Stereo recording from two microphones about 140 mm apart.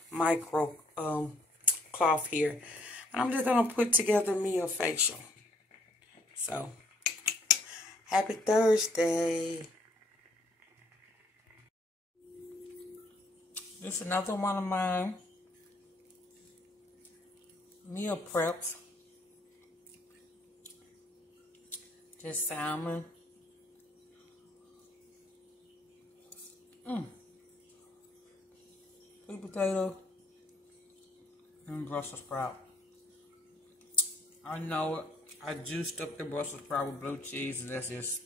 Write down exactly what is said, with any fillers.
micro um, cloth here. And I'm just going to put together me a facial. So, happy Thursday. This is another one of my meal preps. Just salmon. Mm. Sweet potato. And Brussels sprout. I know it. I juiced up the Brussels sprout with blue cheese. And that's just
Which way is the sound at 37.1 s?
15° left (ahead or behind).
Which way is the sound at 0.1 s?
Centre (ahead or behind).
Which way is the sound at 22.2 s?
10° left (ahead or behind).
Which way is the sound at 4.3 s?
5° left (ahead or behind).